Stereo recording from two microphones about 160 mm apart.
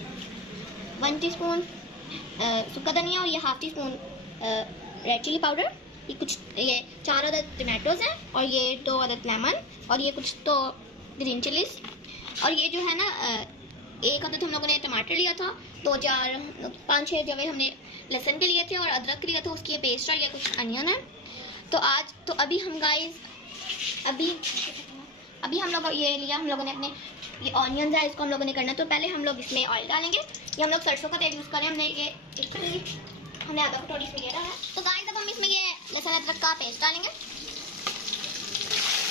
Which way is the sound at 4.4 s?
45° left (ahead or behind).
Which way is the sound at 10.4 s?
35° left (ahead or behind).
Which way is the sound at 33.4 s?
30° left (ahead or behind).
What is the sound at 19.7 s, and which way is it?
A woman's voice, 35° left (ahead or behind).